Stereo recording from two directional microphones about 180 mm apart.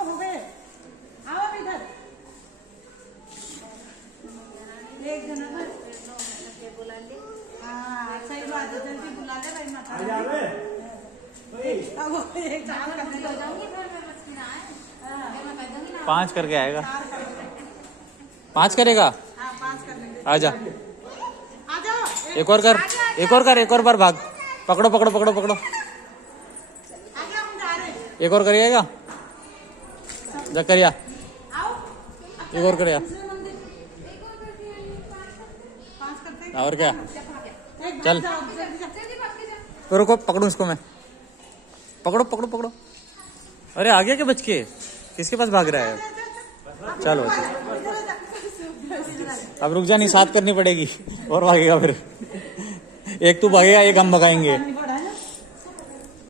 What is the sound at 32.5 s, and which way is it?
Speech, 30° left (ahead or behind).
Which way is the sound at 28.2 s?
20° left (ahead or behind).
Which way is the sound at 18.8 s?
20° left (ahead or behind).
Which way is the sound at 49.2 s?
20° left (ahead or behind).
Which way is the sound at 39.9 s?
20° left (ahead or behind).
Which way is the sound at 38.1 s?
25° left (ahead or behind).